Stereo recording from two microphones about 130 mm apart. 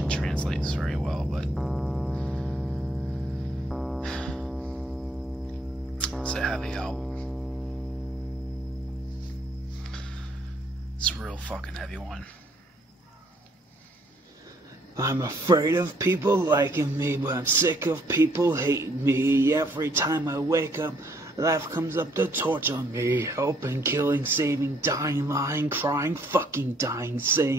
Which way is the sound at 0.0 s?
5° left (ahead or behind).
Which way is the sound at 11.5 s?
5° left (ahead or behind).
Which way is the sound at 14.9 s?
25° right (ahead or behind).